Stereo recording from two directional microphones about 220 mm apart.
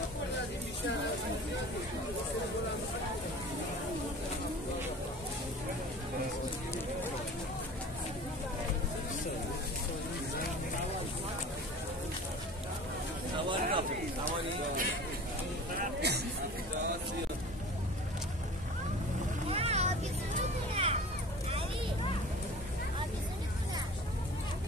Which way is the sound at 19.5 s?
30° right (ahead or behind).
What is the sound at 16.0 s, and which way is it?
Chatter, 50° right (ahead or behind).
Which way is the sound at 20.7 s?
30° right (ahead or behind).